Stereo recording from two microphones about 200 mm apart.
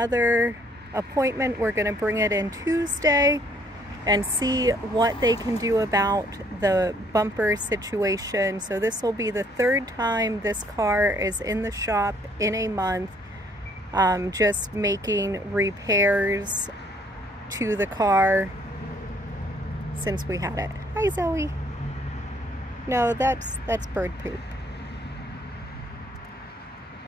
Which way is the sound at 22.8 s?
15° right (ahead or behind).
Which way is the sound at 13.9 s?
20° right (ahead or behind).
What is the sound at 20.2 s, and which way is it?
Speech, 15° right (ahead or behind).